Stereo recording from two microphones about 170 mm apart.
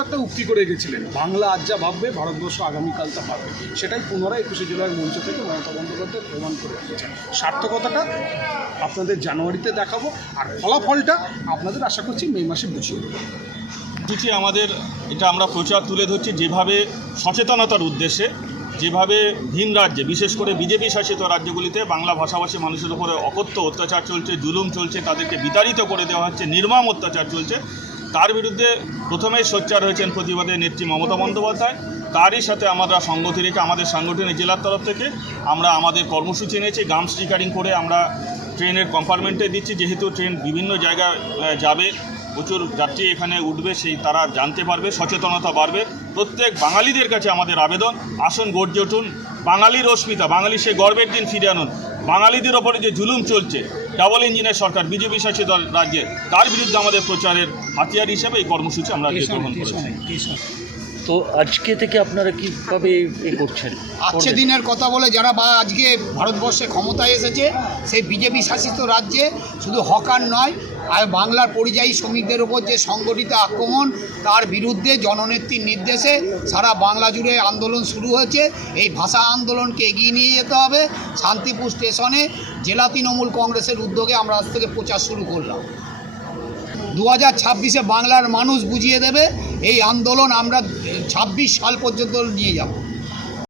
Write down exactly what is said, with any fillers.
একটা উক্তি করে গেছিলেন, বাংলা আজ যা ভাববে ভারতবর্ষ আগামীকাল তা পাবে, সেটাই পুনরায় একুশে জুলাইয়ের মঞ্চ থেকে মমতা বন্দ্যোপাধ্যায় প্রমাণ করে দিয়েছেন। সার্থকতাটা আপনাদের জানুয়ারিতে দেখাবো, আর ফলাফলটা আপনাদের আশা করছি মে মাসে বুঝিয়ে দেবো। কিছু আমাদের এটা আমরা প্রচার তুলে ধরছি, যেভাবে সচেতনতার উদ্দেশ্যে, যেভাবে ভিন রাজ্যে বিশেষ করে বিজেপি শাসিত রাজ্যগুলিতে বাংলা ভাষাভাষী মানুষের উপরে অকথ্য অত্যাচার চলছে, জুলুম চলছে, তাদেরকে বিতাড়িত করে দেওয়া হচ্ছে, নির্মম অত্যাচার চলছে, তার বিরুদ্ধে প্রথমেই সোচ্চার হয়েছেন প্রতিবাদে নেত্রী মমতা বন্দ্যোপাধ্যায়। তারই সাথে আমরা সঙ্গতি রেখে আমাদের সাংগঠনিক জেলার তরফ থেকে আমরা আমাদের কর্মসূচি নিয়েছি। গাম স্টিকারিং করে আমরা ট্রেনের কম্পার্টমেন্টে দিচ্ছি, যেহেতু ট্রেন বিভিন্ন জায়গায় যাবে, প্রচুর যাত্রী এখানে উঠবে, সেই তারা জানতে পারবে, সচেতনতা বাড়বে। প্রত্যেক বাঙালিদের কাছে আমাদের আবেদন, আসুন গর্জে উঠুন, বাঙালির অস্মিতা, বাঙালি সে গর্বের দিন ফিরে আনুন। বাঙালিদের ওপরে যে জুলুম চলছে ডাবল ইঞ্জিনের সরকার বিজেপি শাসিত রাজ্যে, তার বিরুদ্ধে আমাদের প্রচারের হাতিয়ার হিসেবে এই কর্মসূচি আমরা গ্রহণ করেছি। তো আজকে থেকে আপনারা কীভাবে এ করছেন? আজকে দিনের কথা বলে যারা বা আজকে ভারতবর্ষে ক্ষমতায় এসেছে, সেই বিজেপি শাসিত রাজ্যে শুধু হকার নয়, আর বাংলার পরিযায়ী শ্রমিকদের ওপর যে সংগঠিত আক্রমণ, তার বিরুদ্ধে জননেত্রীর নির্দেশে সারা বাংলা জুড়ে আন্দোলন শুরু হয়েছে। এই ভাষা আন্দোলনকে এগিয়ে নিয়ে যেতে হবে। শান্তিপুর স্টেশনে জেলা তৃণমূল কংগ্রেসের উদ্যোগে আমরা আজ থেকে প্রচার শুরু করলাম। দু হাজার ছাব্বিশে বাংলার মানুষ বুঝিয়ে দেবে এই আন্দোলন আমরা ছাব্বিশ সাল পর্যন্ত নিয়ে যাব।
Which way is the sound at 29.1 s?
15° right (ahead or behind).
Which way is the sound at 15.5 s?
20° right (ahead or behind).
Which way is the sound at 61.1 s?
90° right.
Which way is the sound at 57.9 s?
15° right (ahead or behind).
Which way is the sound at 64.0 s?
15° right (ahead or behind).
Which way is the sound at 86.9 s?
15° right (ahead or behind).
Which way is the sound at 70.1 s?
15° right (ahead or behind).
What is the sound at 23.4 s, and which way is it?
A man's voice, 15° right (ahead or behind).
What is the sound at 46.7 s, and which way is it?
A man's voice, 20° right (ahead or behind).